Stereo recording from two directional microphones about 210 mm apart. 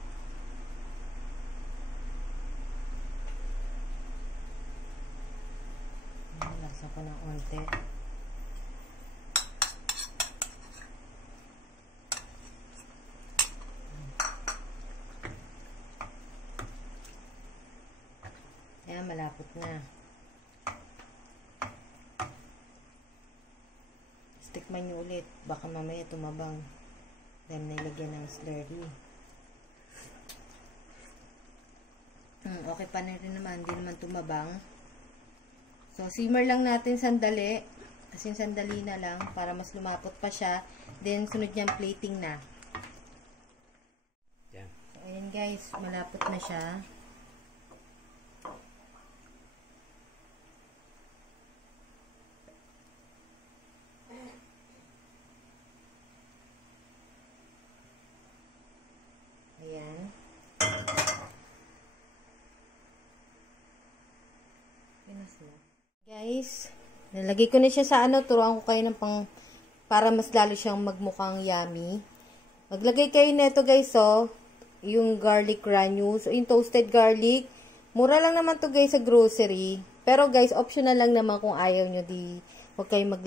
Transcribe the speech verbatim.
Lasa ko ng onte. Ayan, malapot na. Tikman nyo ulit. Baka mamaya tumabang. Dahil nilagyan ng slurry. Hmm, okay pa na rin naman. Hindi naman tumabang. So, simmer lang natin sandali. Kasi sandali na lang. Para mas lumapot pa siya. Then, sunod niyang plating na. Yeah. So, ayan guys. Malapot na siya. Ayan. Pinas na. Guys, nalagay ko na siya sa ano, turuan ko kayo ng pang, para mas lalo siyang magmukhang yummy. Maglagay kayo nito guys, oh, yung garlic granules, yung toasted garlic. Mura lang naman to guys sa grocery. Pero guys, optional lang naman kung ayaw nyo, di, huwag kayong mag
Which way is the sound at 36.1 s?
45° left (ahead or behind).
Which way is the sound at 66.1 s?
5° left (ahead or behind).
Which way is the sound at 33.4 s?
50° left (ahead or behind).